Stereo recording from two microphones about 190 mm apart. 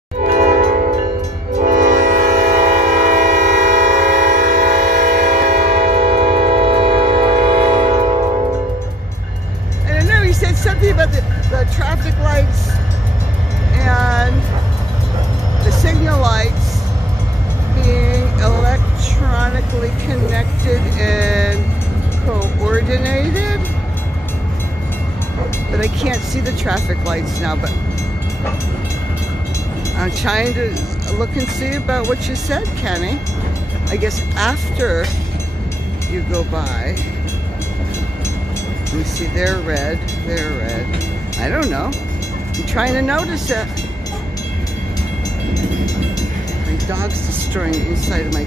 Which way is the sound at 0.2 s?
40° right (ahead or behind).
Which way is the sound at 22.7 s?
5° right (ahead or behind).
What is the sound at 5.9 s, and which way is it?
Train, 30° right (ahead or behind).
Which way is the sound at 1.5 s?
40° right (ahead or behind).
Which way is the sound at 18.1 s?
Centre (ahead or behind).